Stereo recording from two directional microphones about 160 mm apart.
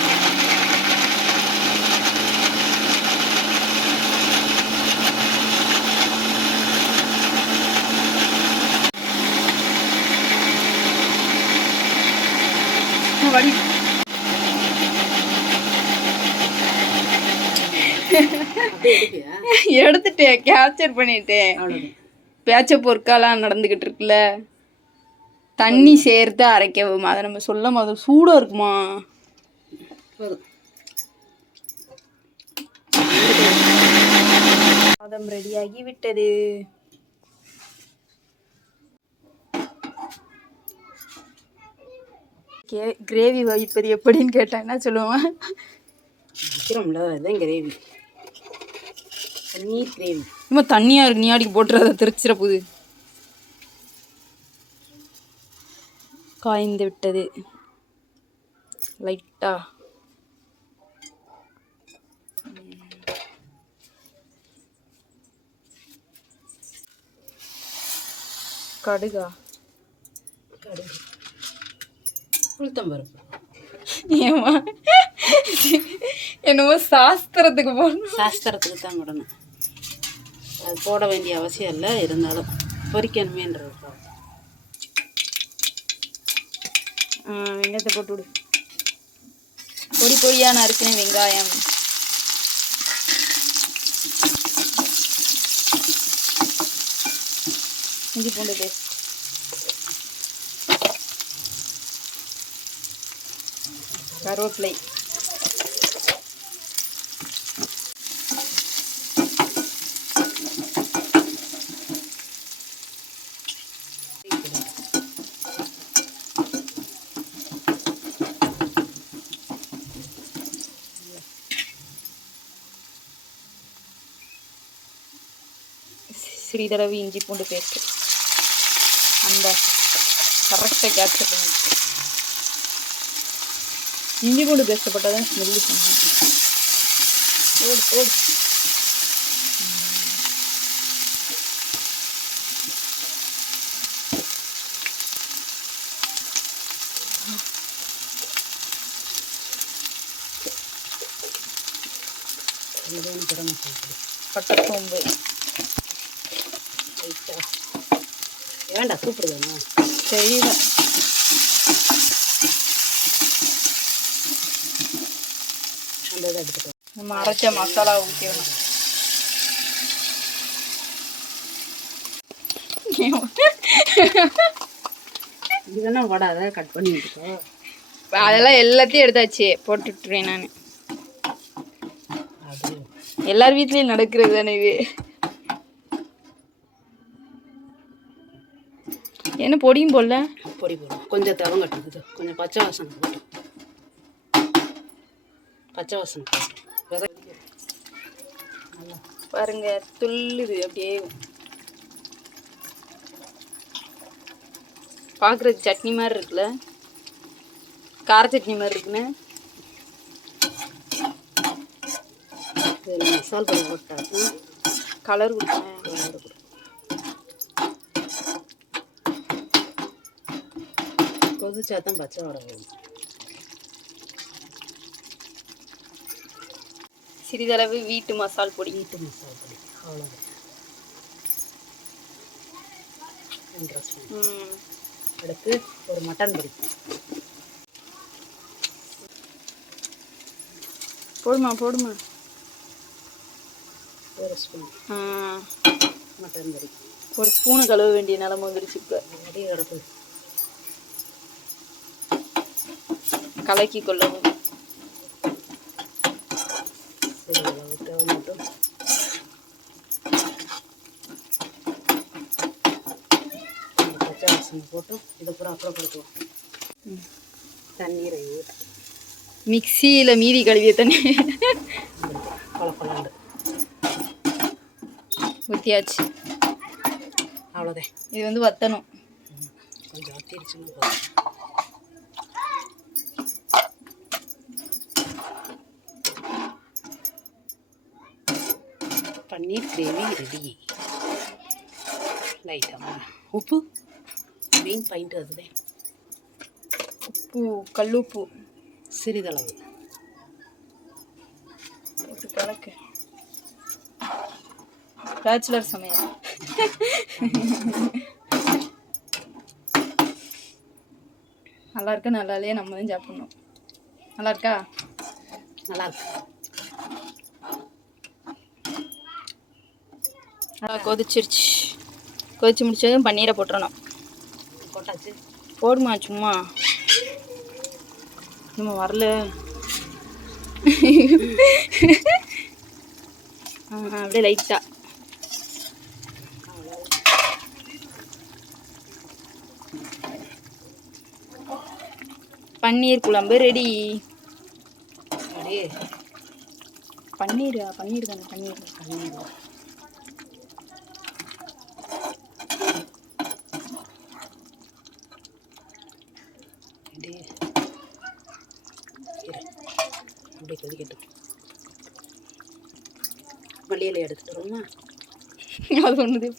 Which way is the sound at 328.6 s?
Centre (ahead or behind).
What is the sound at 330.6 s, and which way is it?
Speech, 15° right (ahead or behind).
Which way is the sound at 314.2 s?
5° left (ahead or behind).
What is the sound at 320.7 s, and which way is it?
Speech, 5° right (ahead or behind).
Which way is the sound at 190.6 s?
75° right (ahead or behind).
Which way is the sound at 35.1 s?
Centre (ahead or behind).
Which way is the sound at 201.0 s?
35° right (ahead or behind).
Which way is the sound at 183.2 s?
Centre (ahead or behind).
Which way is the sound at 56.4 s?
5° right (ahead or behind).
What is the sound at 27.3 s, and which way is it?
Speech, 30° right (ahead or behind).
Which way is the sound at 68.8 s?
Centre (ahead or behind).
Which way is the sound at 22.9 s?
15° right (ahead or behind).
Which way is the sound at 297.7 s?
10° left (ahead or behind).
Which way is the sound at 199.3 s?
Centre (ahead or behind).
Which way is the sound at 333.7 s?
Centre (ahead or behind).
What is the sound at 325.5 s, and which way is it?
Speech, 5° right (ahead or behind).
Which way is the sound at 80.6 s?
30° right (ahead or behind).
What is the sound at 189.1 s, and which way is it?
Speech, centre (ahead or behind).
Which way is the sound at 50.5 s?
10° right (ahead or behind).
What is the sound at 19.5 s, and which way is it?
A woman's voice, 5° right (ahead or behind).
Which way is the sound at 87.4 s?
5° left (ahead or behind).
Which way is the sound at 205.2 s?
5° right (ahead or behind).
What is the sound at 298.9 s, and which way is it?
Speech, 35° right (ahead or behind).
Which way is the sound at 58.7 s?
5° right (ahead or behind).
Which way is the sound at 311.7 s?
5° left (ahead or behind).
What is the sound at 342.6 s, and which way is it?
Speech, 5° left (ahead or behind).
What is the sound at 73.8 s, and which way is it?
Speech, 5° right (ahead or behind).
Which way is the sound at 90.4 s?
5° left (ahead or behind).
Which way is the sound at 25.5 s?
20° right (ahead or behind).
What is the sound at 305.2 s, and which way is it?
Speech, 5° left (ahead or behind).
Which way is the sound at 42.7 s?
10° right (ahead or behind).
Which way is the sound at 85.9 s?
30° right (ahead or behind).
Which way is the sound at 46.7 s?
90° right.